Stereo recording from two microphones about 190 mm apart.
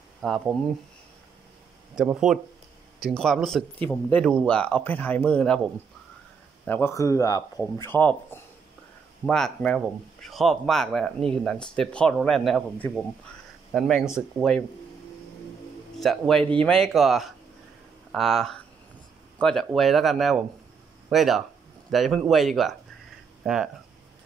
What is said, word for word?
อ่าผมจะมาพูดถึงความรู้สึกที่ผมได้ดูอ่าออปเพนไฮเมอร์นะผมแล้วก็คืออ่าผมชอบมากนะครับผมชอบมากนะนี่คือหนังสเตปพ่อโนแลนนะครับผมที่ผมนั้นแม่งรู้สึกอวยจะอวยดีไหมก็อ่าก็จะอวยแล้วกันนะผมไม่เดี๋ยวเดี๋ยวจะเพิ่งอวยดีกว่านะ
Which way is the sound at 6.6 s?
10° left (ahead or behind).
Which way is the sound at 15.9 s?
Centre (ahead or behind).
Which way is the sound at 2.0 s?
5° right (ahead or behind).